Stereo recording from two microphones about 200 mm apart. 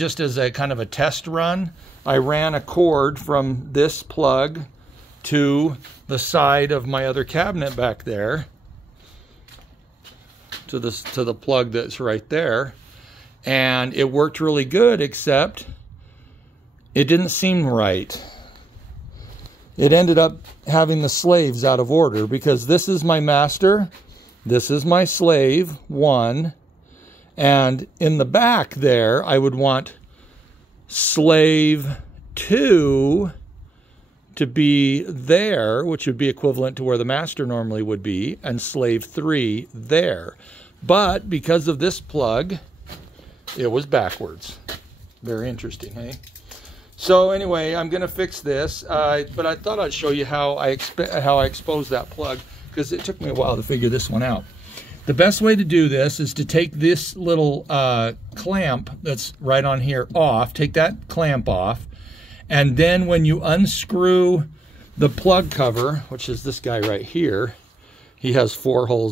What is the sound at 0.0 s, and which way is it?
Speech, centre (ahead or behind).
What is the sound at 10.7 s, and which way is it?
Speech, 10° right (ahead or behind).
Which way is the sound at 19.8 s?
15° left (ahead or behind).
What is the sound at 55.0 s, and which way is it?
Speech, 10° left (ahead or behind).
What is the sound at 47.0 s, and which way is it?
Speech, 5° right (ahead or behind).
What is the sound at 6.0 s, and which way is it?
Speech, 10° right (ahead or behind).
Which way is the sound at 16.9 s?
10° left (ahead or behind).